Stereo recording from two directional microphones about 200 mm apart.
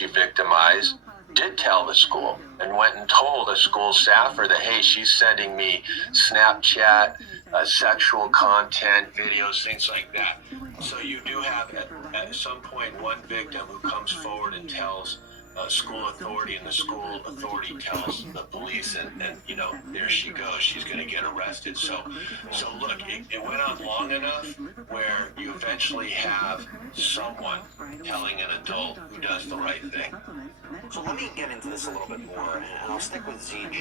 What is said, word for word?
she victimized did tell the school and went and told a school staffer that, hey, she's sending me Snapchat, uh, sexual content, videos, things like that. So you do have at, at some point one victim who comes forward and tells uh, school authority, and the school authority tells the police, and, and you know, there she goes. She's going to get arrested. So, so look, it, it went on long enough where you eventually have someone telling an adult who does the right thing. So let me get into this a little bit more, and I'll stick with Z G.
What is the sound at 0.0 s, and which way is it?
A man's voice, 25° right (ahead or behind).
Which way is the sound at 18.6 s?
35° left (ahead or behind).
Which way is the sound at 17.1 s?
35° left (ahead or behind).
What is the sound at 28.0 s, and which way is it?
Speech, 40° left (ahead or behind).